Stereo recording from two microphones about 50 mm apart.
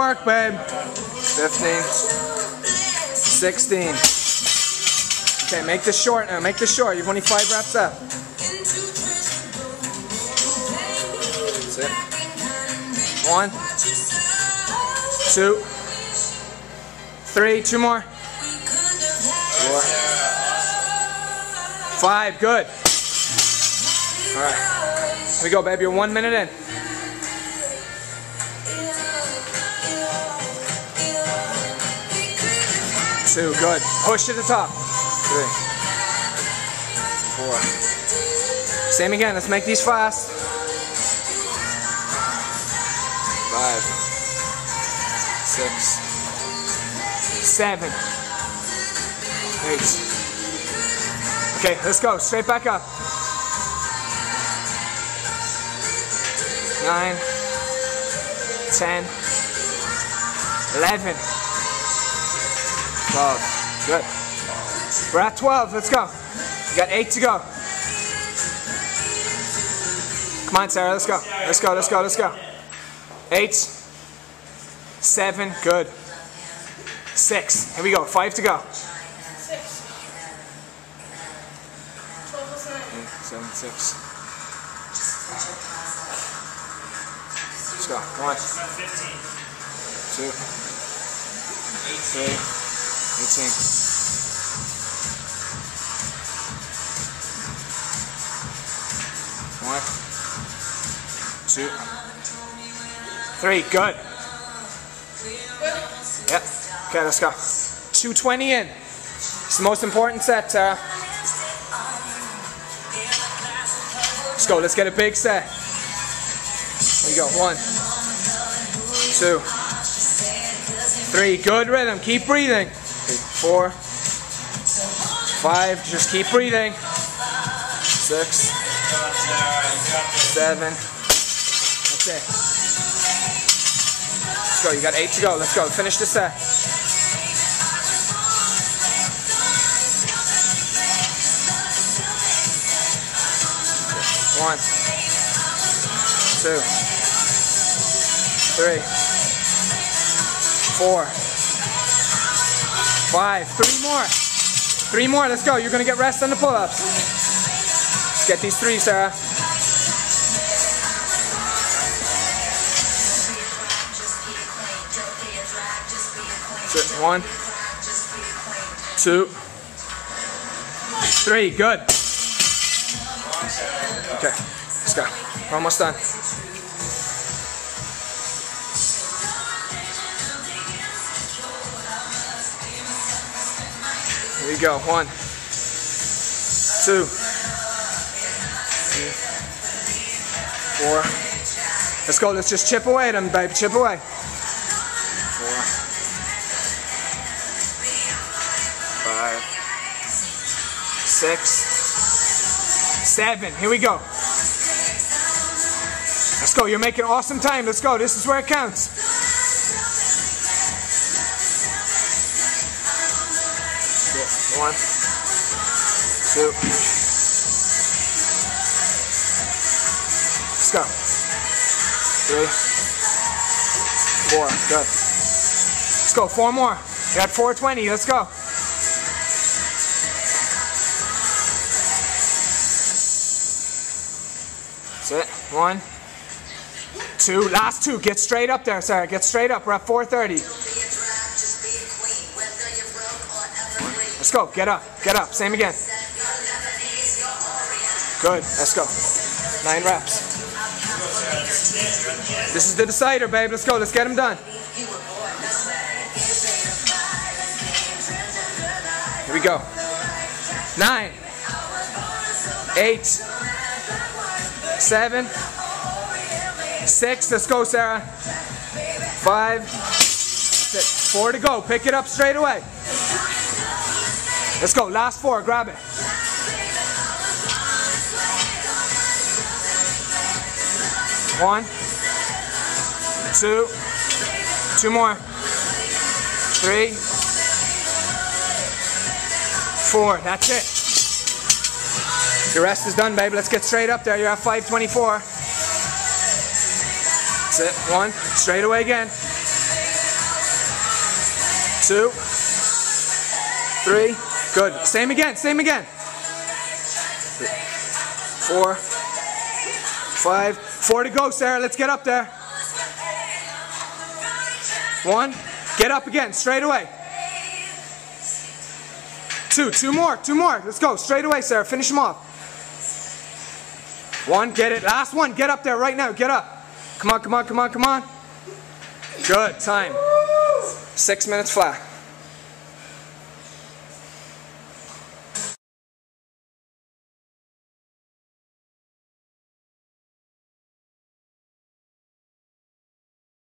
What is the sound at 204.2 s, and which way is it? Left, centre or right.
Music, left.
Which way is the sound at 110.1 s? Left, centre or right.
Right.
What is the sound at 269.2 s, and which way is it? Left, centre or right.
A man's voice, centre.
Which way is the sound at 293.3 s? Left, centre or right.
Centre.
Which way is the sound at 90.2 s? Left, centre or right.
Centre.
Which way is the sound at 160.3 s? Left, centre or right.
Right.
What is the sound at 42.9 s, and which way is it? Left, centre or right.
Music, left.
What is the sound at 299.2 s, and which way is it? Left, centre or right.
Music, centre.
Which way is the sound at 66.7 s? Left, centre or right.
Centre.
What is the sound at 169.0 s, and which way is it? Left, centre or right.
Speech, centre.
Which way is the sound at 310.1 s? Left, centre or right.
Centre.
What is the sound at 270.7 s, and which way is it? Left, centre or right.
A man's voice, centre.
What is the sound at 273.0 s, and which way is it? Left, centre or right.
Music, right.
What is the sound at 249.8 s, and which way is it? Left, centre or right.
Music, centre.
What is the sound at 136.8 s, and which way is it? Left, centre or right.
Music, right.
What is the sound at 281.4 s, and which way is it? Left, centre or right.
Speech, centre.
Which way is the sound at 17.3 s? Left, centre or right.
Centre.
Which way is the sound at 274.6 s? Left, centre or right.
Centre.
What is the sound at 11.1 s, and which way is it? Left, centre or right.
Music, centre.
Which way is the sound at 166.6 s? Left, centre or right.
Centre.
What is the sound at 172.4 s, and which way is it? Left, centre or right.
Music, centre.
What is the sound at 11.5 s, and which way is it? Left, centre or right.
Music, centre.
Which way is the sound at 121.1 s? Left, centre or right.
Centre.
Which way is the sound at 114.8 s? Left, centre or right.
Centre.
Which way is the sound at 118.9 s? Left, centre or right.
Centre.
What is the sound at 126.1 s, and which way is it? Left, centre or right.
Speech, centre.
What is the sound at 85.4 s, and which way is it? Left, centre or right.
Music, centre.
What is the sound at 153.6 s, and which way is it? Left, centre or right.
Speech, centre.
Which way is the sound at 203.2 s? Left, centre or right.
Centre.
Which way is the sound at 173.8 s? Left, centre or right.
Centre.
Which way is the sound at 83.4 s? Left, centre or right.
Centre.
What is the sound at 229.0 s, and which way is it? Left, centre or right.
Music, left.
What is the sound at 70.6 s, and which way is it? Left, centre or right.
A man's voice, centre.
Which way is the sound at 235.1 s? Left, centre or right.
Centre.